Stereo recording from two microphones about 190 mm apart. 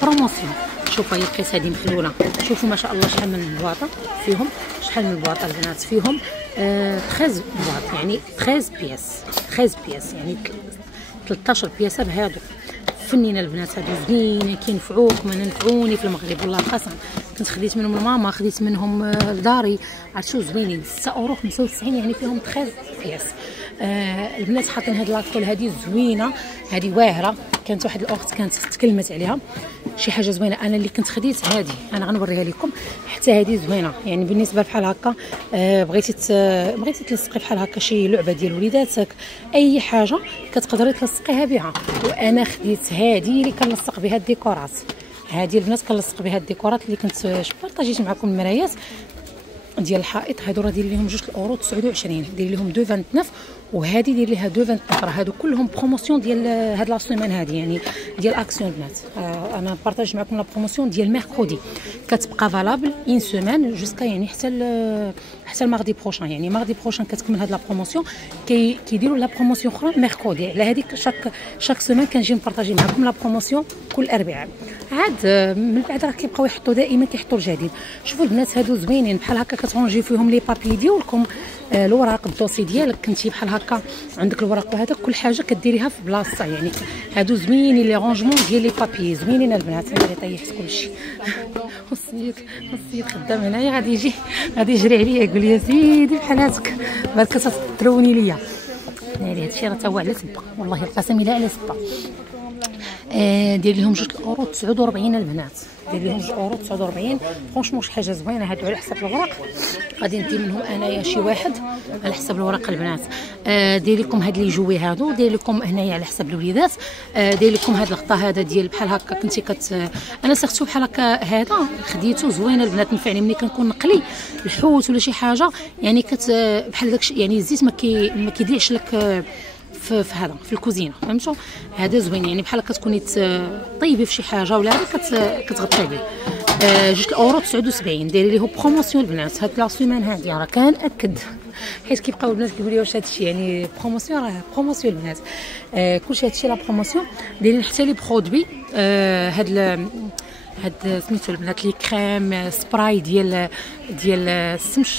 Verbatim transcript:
بروموسيون. شوفوا هي القيس هذه محلوله، شوفوا ما شاء الله شحال من البواطه فيهم، شحال من البواطه البنات فيهم آه ثلاثة بواط، يعني ثلاثة بياس ثلاثة بياس، يعني ثلاثطاش بياسه بهادو. فنينا البنات هادو زوينين كينفعوكم، انا نفعوني في المغرب والله القسم. كنت خديت منهم لماما، خديت منهم لداري، عرفتوا زوينين. ستة اورو خمسة وتسعين، يعني فيهم ثلاثة بياس. آه البنات حاطين هاد لاكول هادي زوينه، هادي واعره. كانت واحد الاخت كانت تكلمت عليها شي حاجه زوينه، انا اللي كنت خديت هادي، انا غنوريها لكم. حتى هادي زوينه، يعني بالنسبه بحال هكا آه بغيتي بغيتي تلصقي بحال هكا شي لعبه ديال وليداتك، اي حاجه كتقدري تلصقيها بها. وانا خديت هادي اللي كنلصق بها الديكورات، هادي البنات كنلصق بها الديكورات اللي كنت بارطاجيت معكم المرايات ديال الحائط. هادو راه داير لهم جوج الاورو تسعة وعشرين، داير لهم اثنين وعشرين، وهذه داير لها اثنين وعشرين. راه هادو كلهم بروموسيون ديال هاد لا سيمين هادي، يعني ديال اكسيون البنات. آه انا بارطاج معكم لا بروموسيون ديال ميركودي، كتبقى فالابل اون سيمين جوسكا يعني حتى حتى الماردي بروشان، يعني ماردي بروشان كتكمل هاد لا بروموسيون. كي كيديروا لا بروموسيون اخرى ميركودي. على هذيك شاك شاك سيمين كنجي نبارطاجي معكم لا بروموسيون كل اربعاء. عاد من بعد راه كيبقاو يحطوا دائما كيحطوا الجديد. شوفوا البنات هادو زوينين بحال هكا، كترونجي فيهم لي بابي ديالكم، آه الوراق الدوسي ديالك كنتي بحال هكا عندك الوراق وهذا كل حاجه كديريها في بلاصتها. يعني هادو زوينين لي رونجمون ديال لي بابي زوينين البنات. انا اللي طيحت كلشي. والسيد والسيد خدام هنايا غادي يجي غادي يجري عليا يقول لي سيدي بحالاتك بالك تتروني ليا. يعني هادشي راه تا هو على سبه، والله القسم الا على سبه. آه دير لهم جوج الاورو تسعة وأربعين البنات، دير لهم جوج اورو تسعة وأربعين. فرونشمون شي حاجه زوينه. هادو على حساب الوراق غادي ندي منهم انايا شي واحد على حساب الوراق البنات. آه دير لكم هاد لي جوي هادو، دير لكم هنايا على حساب الوليدات. آه دير لكم هاد الغطا هذا ديال بحال هكا كنتي كت انا سختو بحال هكا، هذا خديتو زوينه البنات. نفعني ملي كنكون نقلي الحوت ولا شي حاجه، يعني كت بحال داكشي، يعني الزيت ما كي ما كيضيعش لك في, في هذا في الكوزينه، فهمتوا؟ هذا زوين، يعني بحال كتكوني طيبي في شي حاجه ولا هذا كتغطي به. آه جوج الاورو تسعة وسبعين، دايرين ليه بروموسيون البنات. هاد لا سيمان هادي راه كنأكد، حيت كيبقاو البنات كيقولوا لي واش هادشي يعني بروموسيون، راه بروموسيون البنات. آه كلشي هادشي لا بروموسيون. دايرين حتى لي برودوي آه هاد هاد سميتو البنات لي كريم سبراي ديال ديال السمش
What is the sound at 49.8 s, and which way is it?
Speech, centre (ahead or behind).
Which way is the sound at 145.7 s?
10° left (ahead or behind).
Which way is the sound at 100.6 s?
20° left (ahead or behind).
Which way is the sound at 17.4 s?
10° left (ahead or behind).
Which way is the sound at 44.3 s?
5° left (ahead or behind).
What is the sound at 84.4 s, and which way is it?
Speech, 10° right (ahead or behind).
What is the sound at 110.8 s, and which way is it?
Speech, centre (ahead or behind).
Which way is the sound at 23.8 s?
5° left (ahead or behind).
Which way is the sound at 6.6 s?
15° left (ahead or behind).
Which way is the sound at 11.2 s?
10° left (ahead or behind).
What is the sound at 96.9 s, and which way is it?
Speech, 20° left (ahead or behind).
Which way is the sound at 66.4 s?
Centre (ahead or behind).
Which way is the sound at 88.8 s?
5° left (ahead or behind).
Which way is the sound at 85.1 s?
5° left (ahead or behind).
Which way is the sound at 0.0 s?
10° left (ahead or behind).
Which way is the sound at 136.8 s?
5° left (ahead or behind).